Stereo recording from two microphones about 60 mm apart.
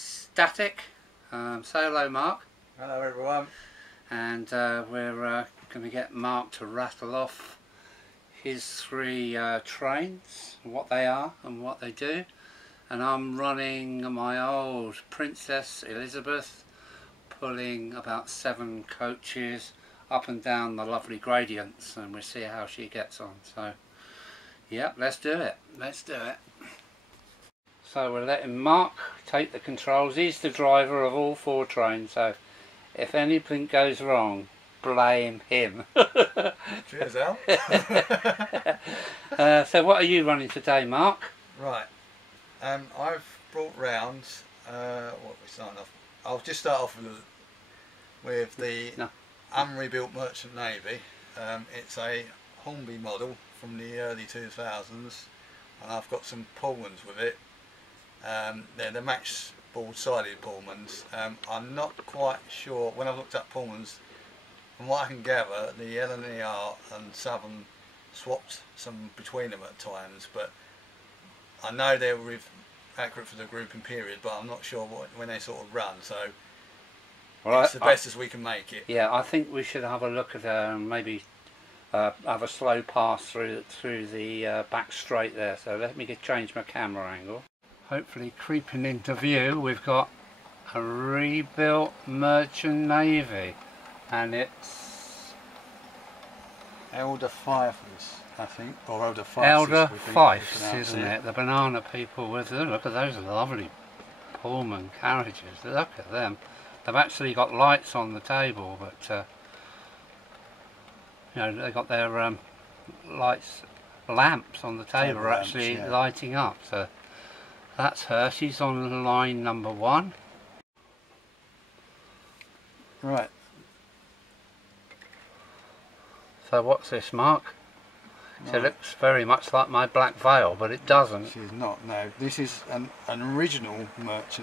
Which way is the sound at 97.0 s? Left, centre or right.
Left.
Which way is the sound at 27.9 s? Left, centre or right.
Centre.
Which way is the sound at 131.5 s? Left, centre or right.
Left.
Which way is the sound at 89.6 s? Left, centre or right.
Centre.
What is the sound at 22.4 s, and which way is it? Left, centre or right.
Speech, centre.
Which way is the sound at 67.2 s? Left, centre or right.
Centre.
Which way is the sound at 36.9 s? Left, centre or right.
Centre.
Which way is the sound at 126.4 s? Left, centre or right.
Centre.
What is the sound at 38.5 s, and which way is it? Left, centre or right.
Speech, centre.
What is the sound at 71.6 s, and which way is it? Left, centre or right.
Speech, centre.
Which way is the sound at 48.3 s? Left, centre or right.
Centre.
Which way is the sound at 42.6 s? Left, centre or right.
Centre.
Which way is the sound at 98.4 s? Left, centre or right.
Left.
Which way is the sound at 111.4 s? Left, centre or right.
Right.